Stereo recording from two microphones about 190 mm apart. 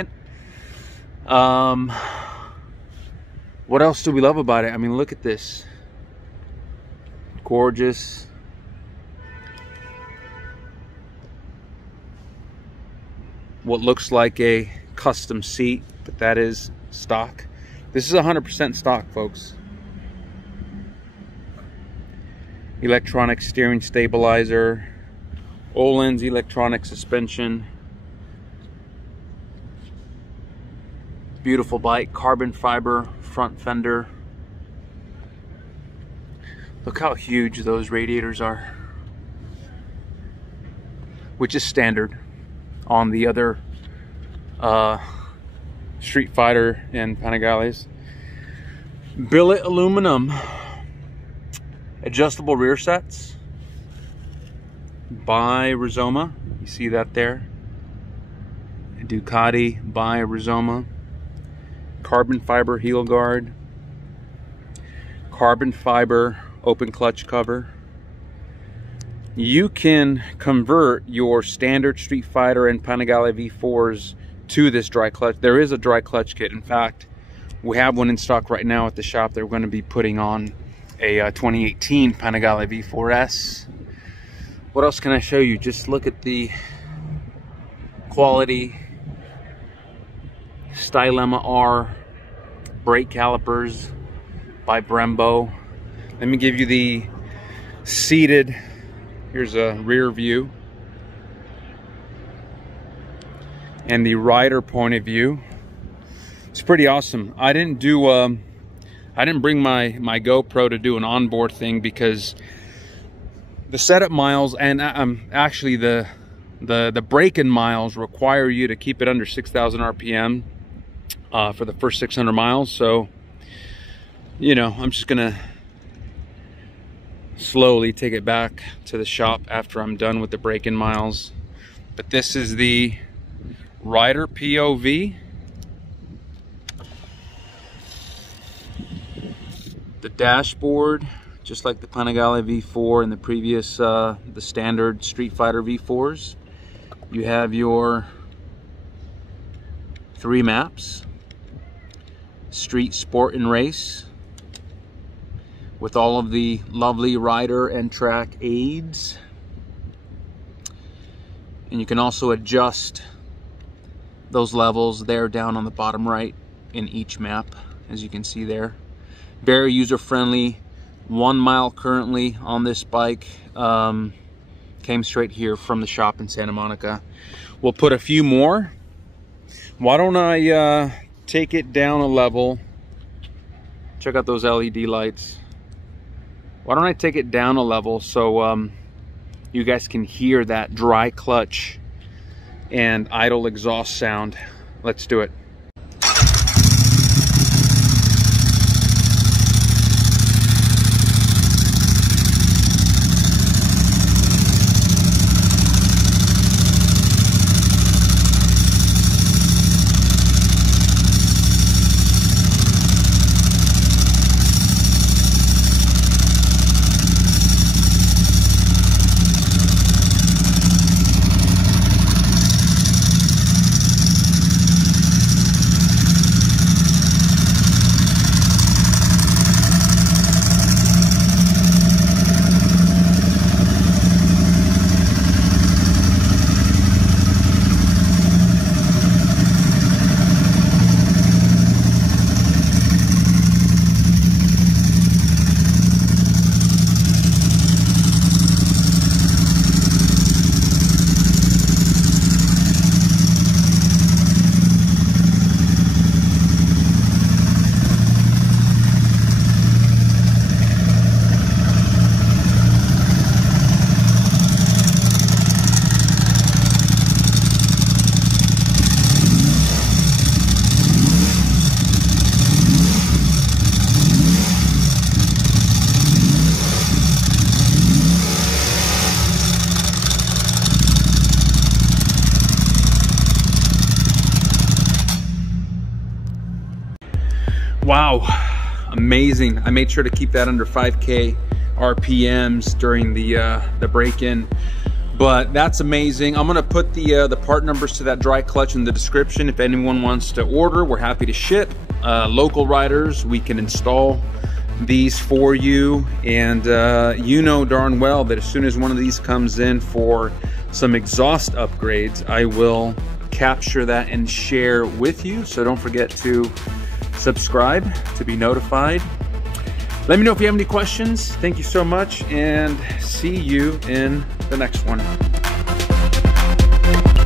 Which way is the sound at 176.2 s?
25° right (ahead or behind).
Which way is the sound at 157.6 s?
20° right (ahead or behind).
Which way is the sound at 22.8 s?
5° right (ahead or behind).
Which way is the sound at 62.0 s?
5° right (ahead or behind).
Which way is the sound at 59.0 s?
5° left (ahead or behind).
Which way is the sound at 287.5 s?
Centre (ahead or behind).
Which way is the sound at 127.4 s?
10° left (ahead or behind).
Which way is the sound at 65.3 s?
5° right (ahead or behind).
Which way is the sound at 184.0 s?
10° right (ahead or behind).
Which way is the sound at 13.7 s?
5° right (ahead or behind).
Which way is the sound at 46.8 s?
5° left (ahead or behind).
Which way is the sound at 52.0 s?
Centre (ahead or behind).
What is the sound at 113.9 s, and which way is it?
Speech, 15° right (ahead or behind).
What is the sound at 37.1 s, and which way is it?
Speech, 10° right (ahead or behind).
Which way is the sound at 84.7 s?
5° right (ahead or behind).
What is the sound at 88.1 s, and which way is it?
Speech, 15° right (ahead or behind).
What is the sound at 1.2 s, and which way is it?
Speech, 5° left (ahead or behind).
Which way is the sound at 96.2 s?
10° left (ahead or behind).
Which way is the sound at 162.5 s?
10° right (ahead or behind).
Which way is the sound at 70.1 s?
5° right (ahead or behind).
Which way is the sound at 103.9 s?
10° right (ahead or behind).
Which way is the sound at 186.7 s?
5° right (ahead or behind).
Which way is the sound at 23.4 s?
10° right (ahead or behind).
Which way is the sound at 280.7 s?
Centre (ahead or behind).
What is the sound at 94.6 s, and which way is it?
Speech, 10° right (ahead or behind).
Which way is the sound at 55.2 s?
5° left (ahead or behind).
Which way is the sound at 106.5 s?
15° right (ahead or behind).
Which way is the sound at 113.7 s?
30° right (ahead or behind).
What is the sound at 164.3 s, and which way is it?
Speech, centre (ahead or behind).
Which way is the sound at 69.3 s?
10° right (ahead or behind).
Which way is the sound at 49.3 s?
Centre (ahead or behind).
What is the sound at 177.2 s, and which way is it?
Speech, 5° right (ahead or behind).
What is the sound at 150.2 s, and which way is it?
Speech, centre (ahead or behind).